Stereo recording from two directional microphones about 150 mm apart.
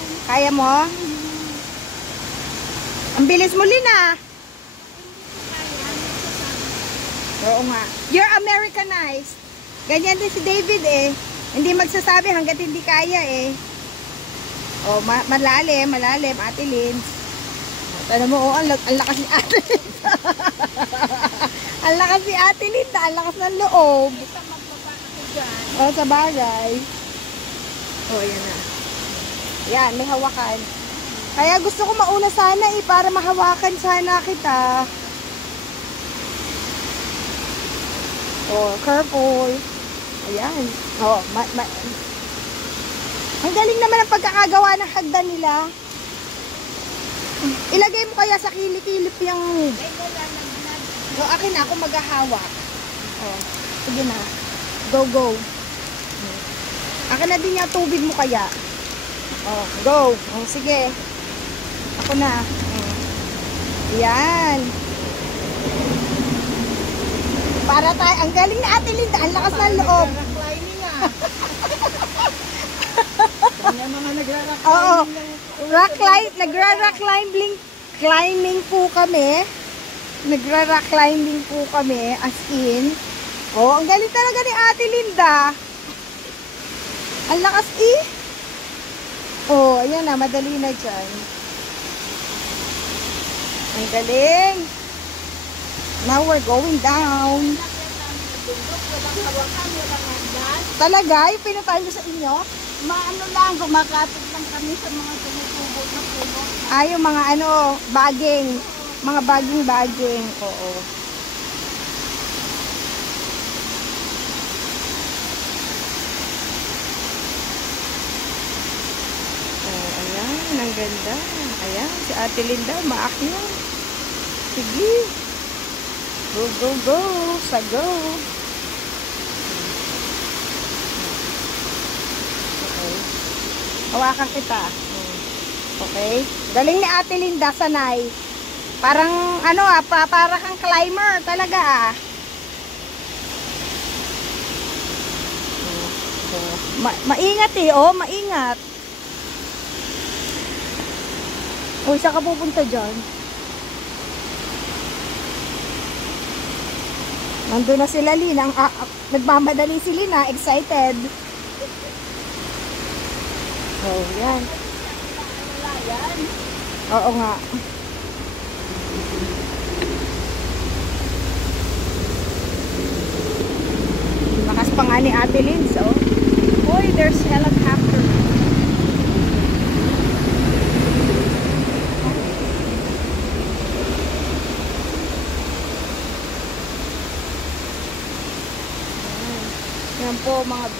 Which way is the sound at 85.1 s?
10° left (ahead or behind).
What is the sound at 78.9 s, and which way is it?
Speech, 35° left (ahead or behind).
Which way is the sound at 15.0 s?
50° left (ahead or behind).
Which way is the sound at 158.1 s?
25° left (ahead or behind).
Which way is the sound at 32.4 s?
20° left (ahead or behind).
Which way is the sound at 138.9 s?
5° right (ahead or behind).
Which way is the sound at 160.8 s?
20° left (ahead or behind).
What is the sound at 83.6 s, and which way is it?
Speech, 30° left (ahead or behind).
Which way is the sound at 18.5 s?
30° left (ahead or behind).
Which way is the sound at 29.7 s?
40° left (ahead or behind).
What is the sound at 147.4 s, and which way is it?
Speech, 5° left (ahead or behind).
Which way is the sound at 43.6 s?
25° left (ahead or behind).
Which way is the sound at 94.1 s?
15° left (ahead or behind).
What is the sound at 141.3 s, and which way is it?
Speech, 10° left (ahead or behind).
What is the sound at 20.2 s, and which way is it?
Speech, 50° left (ahead or behind).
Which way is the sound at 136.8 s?
10° left (ahead or behind).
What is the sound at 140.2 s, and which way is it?
Speech, 10° right (ahead or behind).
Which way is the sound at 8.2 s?
45° left (ahead or behind).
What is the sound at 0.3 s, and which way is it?
Speech, 15° left (ahead or behind).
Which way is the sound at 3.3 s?
50° left (ahead or behind).